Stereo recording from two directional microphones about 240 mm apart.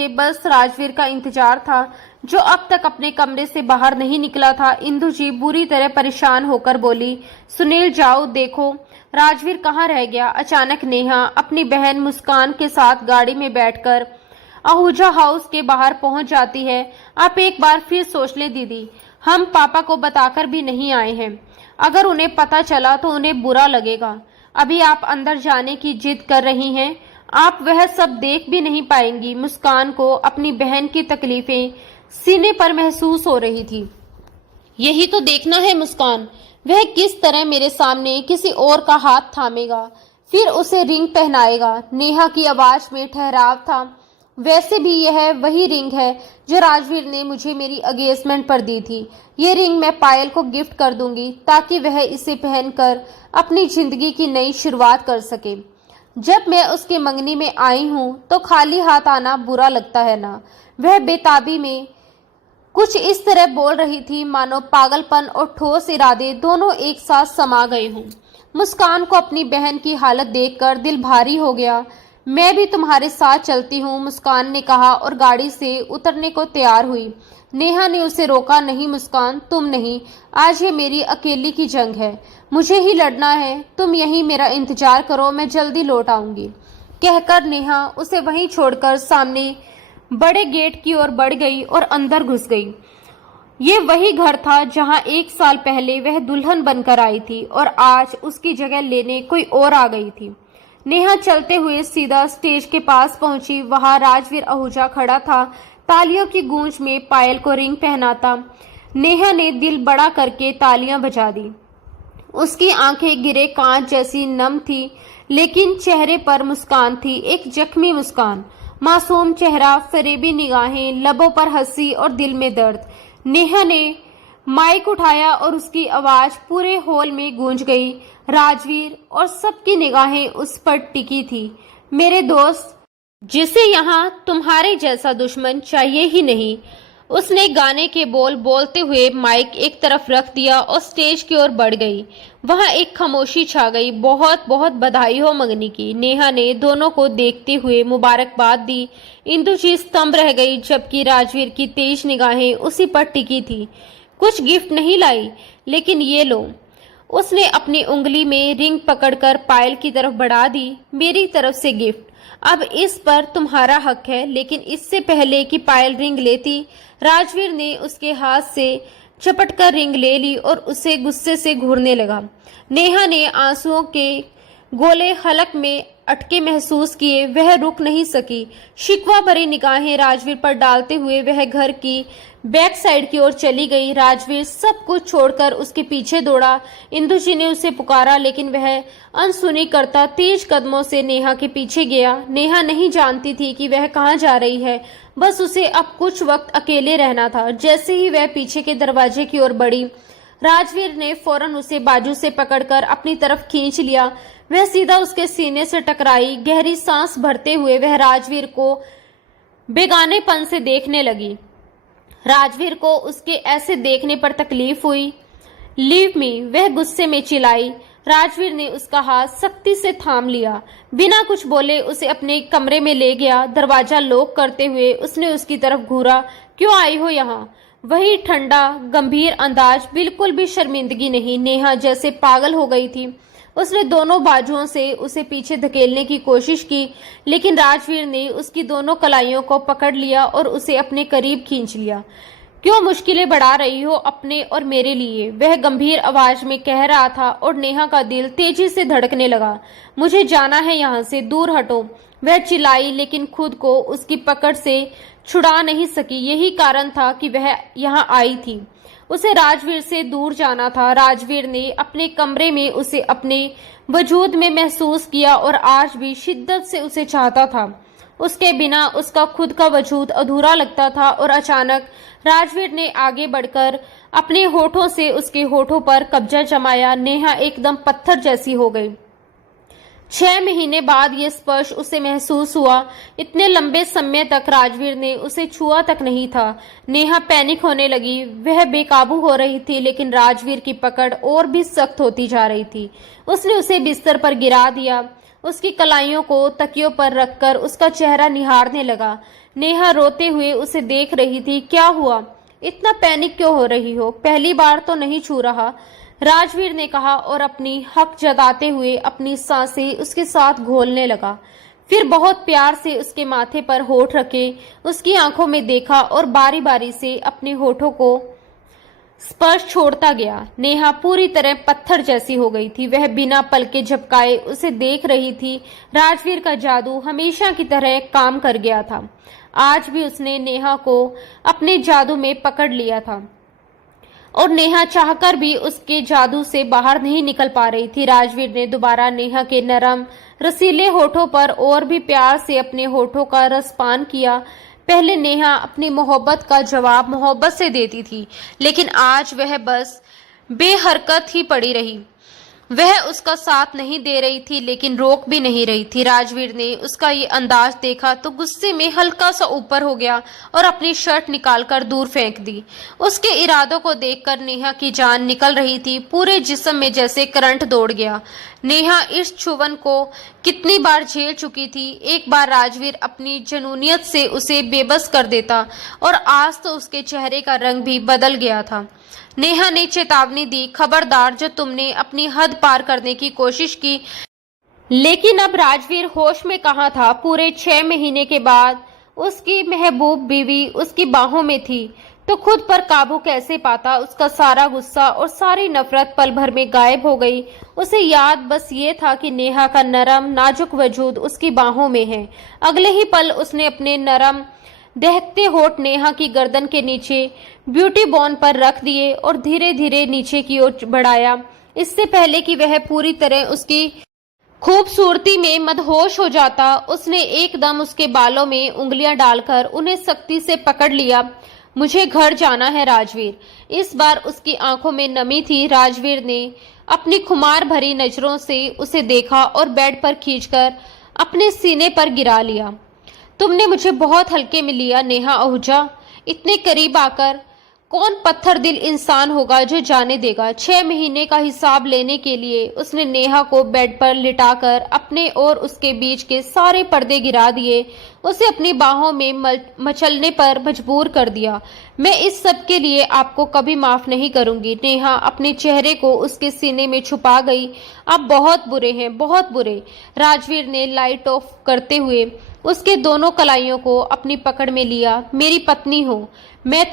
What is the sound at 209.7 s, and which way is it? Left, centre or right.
A woman's voice, centre.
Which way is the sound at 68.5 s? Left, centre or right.
Centre.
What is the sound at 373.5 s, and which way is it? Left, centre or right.
A woman's voice, centre.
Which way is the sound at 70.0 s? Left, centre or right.
Centre.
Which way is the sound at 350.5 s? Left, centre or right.
Centre.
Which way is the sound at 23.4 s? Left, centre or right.
Centre.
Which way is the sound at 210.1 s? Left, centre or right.
Centre.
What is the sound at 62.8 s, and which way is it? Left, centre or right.
A woman's voice, centre.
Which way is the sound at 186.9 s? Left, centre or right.
Centre.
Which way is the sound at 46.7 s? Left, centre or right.
Centre.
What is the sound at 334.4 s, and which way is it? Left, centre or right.
A woman's voice, centre.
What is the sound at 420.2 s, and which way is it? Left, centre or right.
A woman's voice, centre.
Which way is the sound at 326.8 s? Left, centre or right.
Centre.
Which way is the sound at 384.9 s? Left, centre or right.
Centre.